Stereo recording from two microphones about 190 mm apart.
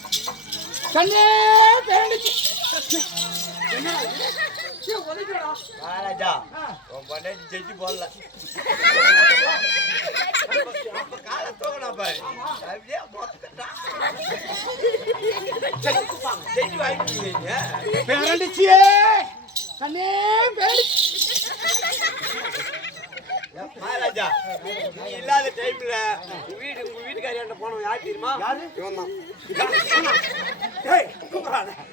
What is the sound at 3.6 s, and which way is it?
Speech, 70° left (ahead or behind).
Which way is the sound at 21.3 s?
60° left (ahead or behind).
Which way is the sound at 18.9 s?
15° right (ahead or behind).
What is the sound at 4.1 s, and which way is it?
Speech, 45° left (ahead or behind).